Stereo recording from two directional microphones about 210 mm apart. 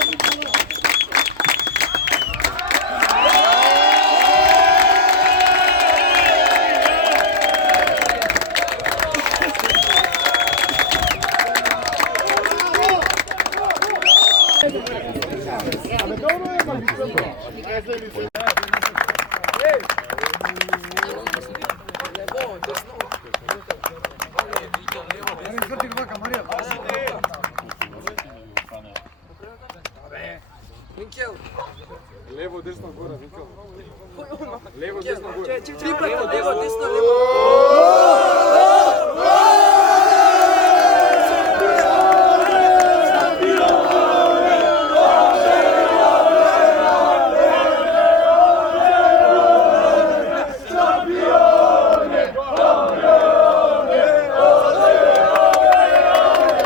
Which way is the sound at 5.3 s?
50° right (ahead or behind).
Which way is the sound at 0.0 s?
50° right (ahead or behind).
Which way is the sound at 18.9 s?
10° left (ahead or behind).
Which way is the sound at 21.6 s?
5° right (ahead or behind).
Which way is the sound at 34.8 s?
5° right (ahead or behind).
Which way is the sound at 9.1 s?
55° right (ahead or behind).